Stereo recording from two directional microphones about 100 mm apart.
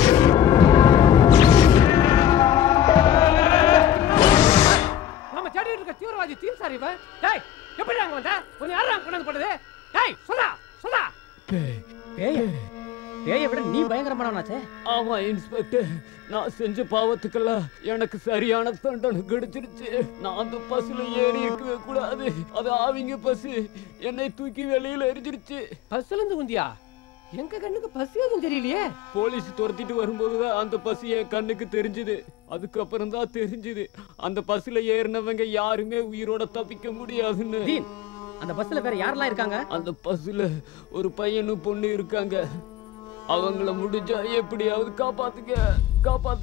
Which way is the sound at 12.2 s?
30° left (ahead or behind).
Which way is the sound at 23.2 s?
30° left (ahead or behind).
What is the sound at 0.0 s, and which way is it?
Music, 40° left (ahead or behind).